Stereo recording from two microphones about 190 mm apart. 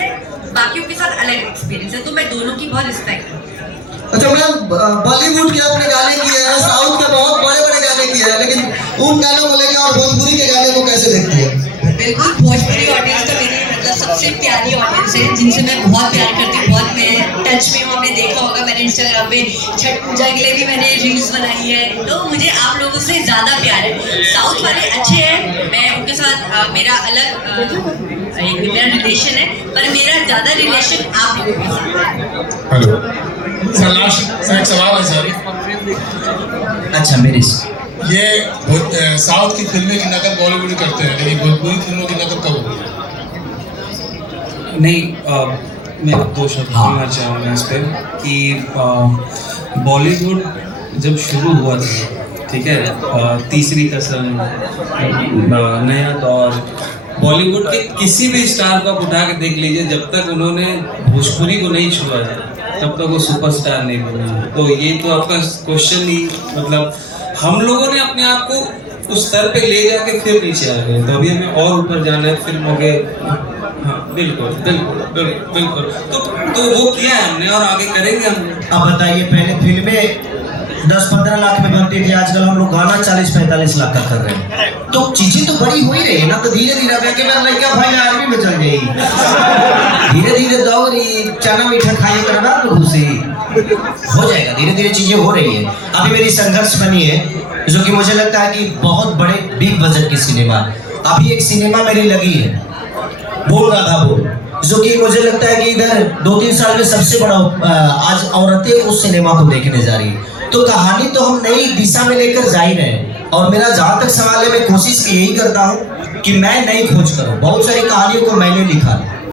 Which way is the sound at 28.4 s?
75° right (ahead or behind).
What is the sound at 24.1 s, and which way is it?
Speech, 75° right (ahead or behind).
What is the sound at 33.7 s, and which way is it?
A man's voice, 80° right.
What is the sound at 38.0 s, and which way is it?
A man's voice, 75° right (ahead or behind).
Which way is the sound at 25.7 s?
80° right.